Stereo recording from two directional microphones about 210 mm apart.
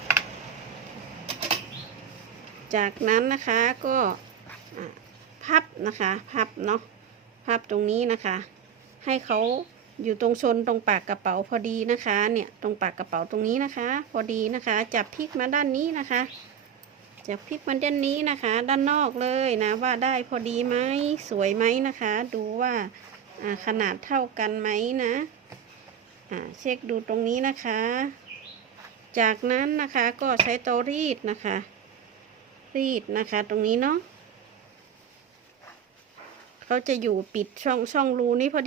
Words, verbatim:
จากนั้นนะคะก็พับนะคะพับเนาะพับตรงนี้นะคะให้เขาอยู่ตรงชนตรงปากกระเป๋าพอดีนะคะเนี่ยตรงปากกระเป๋าตรงนี้นะคะพอดีนะคะจับพลิกมาด้านนี้นะคะจับพลิกมาด้านนี้นะคะด้านนอกเลยนะว่าได้พอดีไหมสวยไหมนะคะดูว่าขนาดเท่ากันไหมนะเช็คดูตรงนี้นะคะจากนั้นนะคะก็ใช้ตัวรีดนะคะรีดนะคะตรงนี้เนาะเขาจะอยู่ปิดช่องช่องรูนี้พอดี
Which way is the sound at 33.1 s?
40° right (ahead or behind).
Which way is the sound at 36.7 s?
35° right (ahead or behind).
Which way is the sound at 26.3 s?
35° right (ahead or behind).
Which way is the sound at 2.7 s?
35° right (ahead or behind).